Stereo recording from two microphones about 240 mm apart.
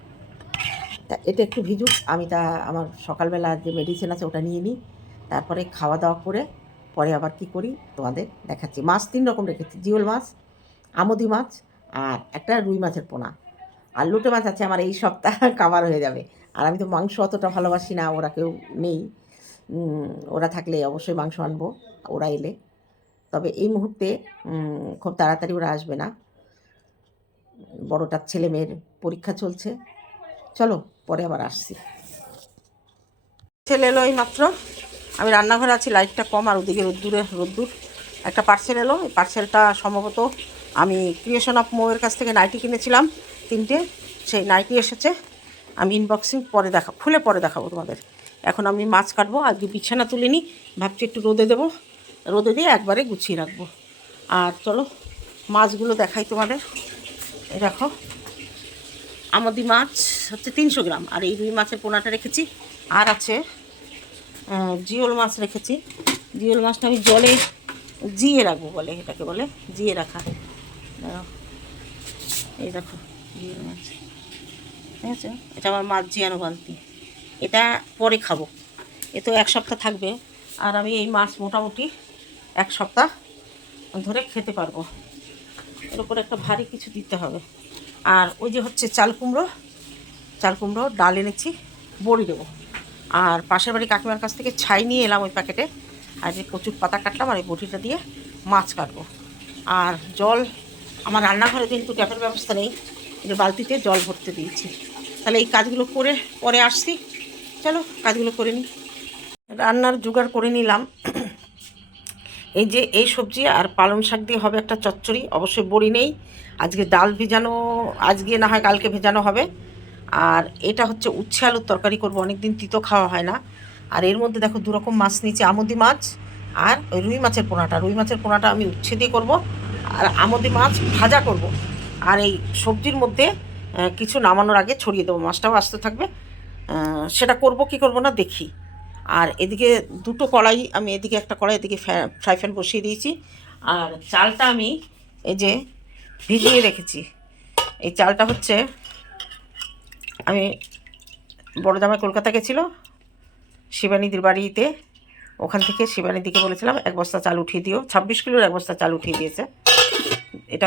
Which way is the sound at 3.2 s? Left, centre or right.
Centre.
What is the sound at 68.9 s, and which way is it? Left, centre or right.
Speech, centre.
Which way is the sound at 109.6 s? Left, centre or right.
Centre.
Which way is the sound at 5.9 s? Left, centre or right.
Centre.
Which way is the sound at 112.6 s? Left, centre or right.
Centre.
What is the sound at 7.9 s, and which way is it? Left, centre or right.
Speech, centre.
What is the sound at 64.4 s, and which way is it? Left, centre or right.
A woman's voice, centre.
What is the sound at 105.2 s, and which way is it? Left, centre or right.
A woman's voice, centre.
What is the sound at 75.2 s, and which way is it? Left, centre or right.
A woman's voice, centre.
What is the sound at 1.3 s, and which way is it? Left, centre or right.
Speech, right.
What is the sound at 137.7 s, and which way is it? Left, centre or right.
Speech, centre.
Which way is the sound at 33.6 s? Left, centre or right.
Centre.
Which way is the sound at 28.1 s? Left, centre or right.
Centre.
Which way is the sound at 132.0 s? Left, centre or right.
Centre.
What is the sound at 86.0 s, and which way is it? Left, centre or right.
Speech, left.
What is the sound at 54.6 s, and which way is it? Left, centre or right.
A woman's voice, left.